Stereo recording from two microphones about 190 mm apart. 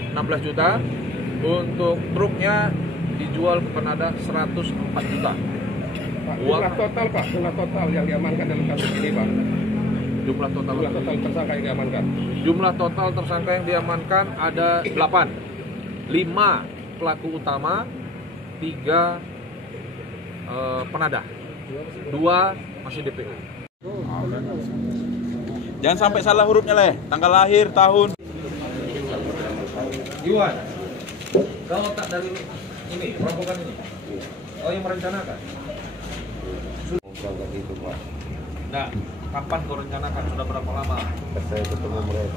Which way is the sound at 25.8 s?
35° left (ahead or behind).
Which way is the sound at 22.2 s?
30° right (ahead or behind).